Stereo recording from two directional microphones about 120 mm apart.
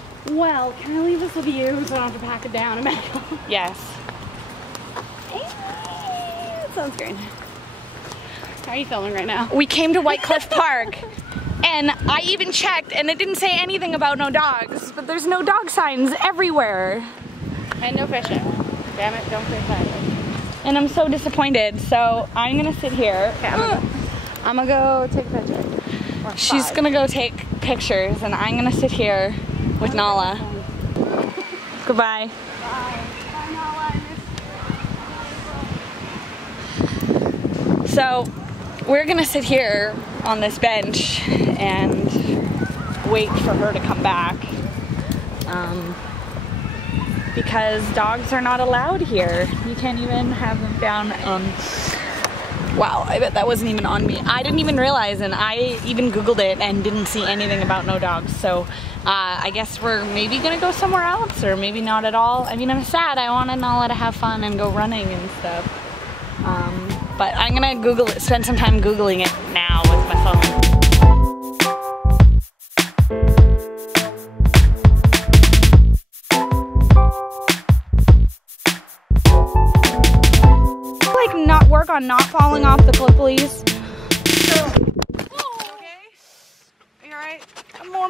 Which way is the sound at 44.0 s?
5° right (ahead or behind).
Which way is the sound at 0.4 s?
60° left (ahead or behind).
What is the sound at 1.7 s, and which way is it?
Speech, 45° left (ahead or behind).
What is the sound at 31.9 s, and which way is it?
Speech, 35° right (ahead or behind).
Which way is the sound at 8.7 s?
10° left (ahead or behind).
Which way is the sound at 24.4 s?
50° right (ahead or behind).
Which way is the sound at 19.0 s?
5° left (ahead or behind).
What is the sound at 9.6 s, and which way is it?
Speech, 5° right (ahead or behind).